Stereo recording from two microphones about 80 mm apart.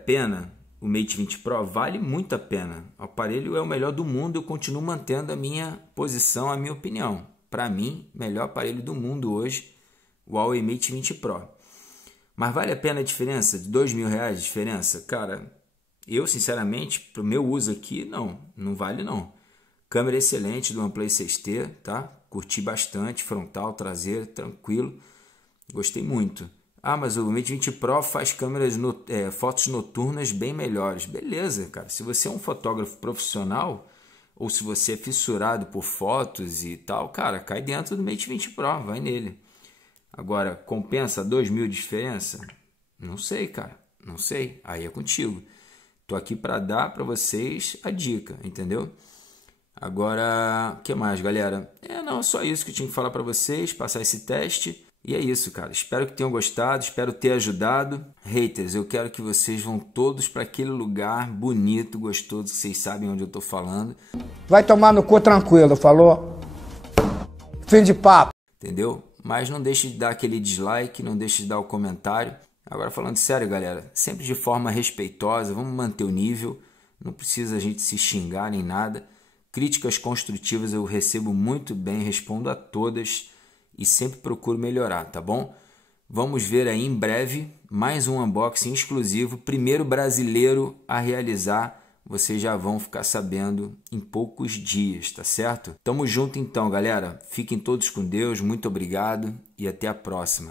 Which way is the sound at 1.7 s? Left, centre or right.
Left.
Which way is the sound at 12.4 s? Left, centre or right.
Left.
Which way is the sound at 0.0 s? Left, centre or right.
Left.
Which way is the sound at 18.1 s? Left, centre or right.
Left.